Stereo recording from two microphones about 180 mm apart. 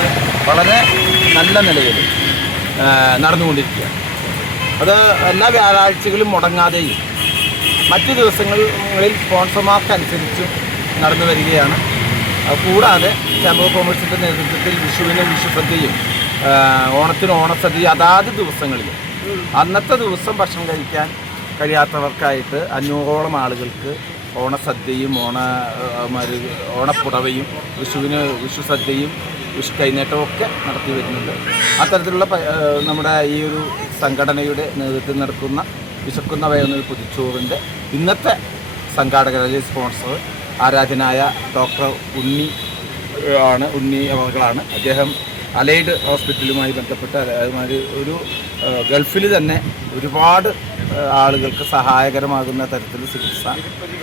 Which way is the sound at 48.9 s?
60° right (ahead or behind).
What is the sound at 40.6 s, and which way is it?
Speech, 30° right (ahead or behind).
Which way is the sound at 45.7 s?
65° right (ahead or behind).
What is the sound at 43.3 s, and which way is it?
Speech, 55° right (ahead or behind).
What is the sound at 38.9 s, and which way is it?
Speech, 25° right (ahead or behind).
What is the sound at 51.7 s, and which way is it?
Speech, 35° right (ahead or behind).